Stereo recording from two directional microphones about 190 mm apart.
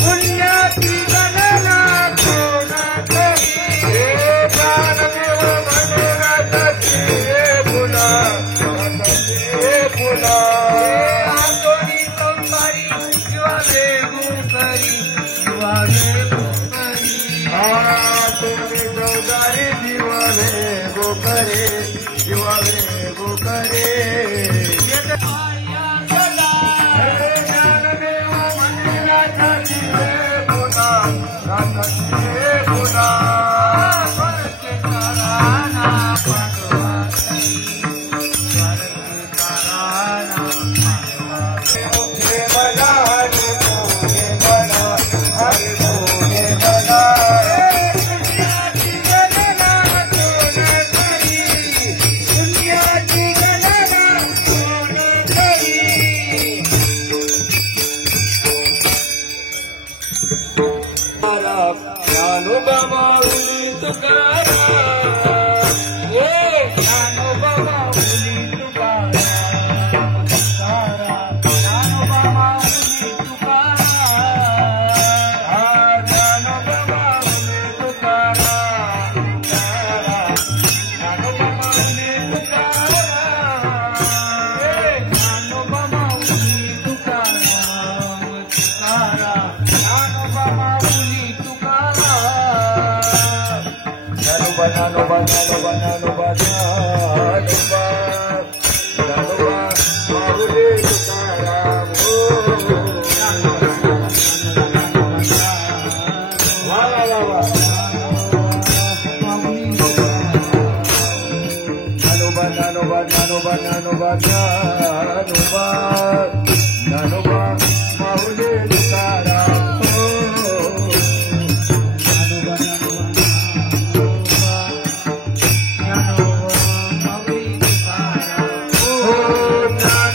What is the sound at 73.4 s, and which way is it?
Music, 30° right (ahead or behind).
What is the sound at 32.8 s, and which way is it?
Music, 10° right (ahead or behind).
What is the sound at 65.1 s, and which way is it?
Music, 30° right (ahead or behind).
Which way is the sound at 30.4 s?
20° right (ahead or behind).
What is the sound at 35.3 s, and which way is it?
Music, 5° right (ahead or behind).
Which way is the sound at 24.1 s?
5° left (ahead or behind).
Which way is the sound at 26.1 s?
30° right (ahead or behind).